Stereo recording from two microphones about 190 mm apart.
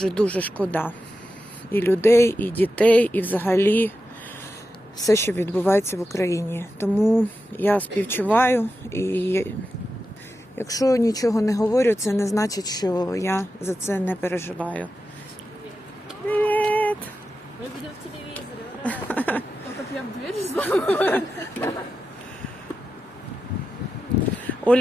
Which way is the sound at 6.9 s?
5° right (ahead or behind).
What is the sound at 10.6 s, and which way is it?
Speech, 20° left (ahead or behind).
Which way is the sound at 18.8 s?
10° left (ahead or behind).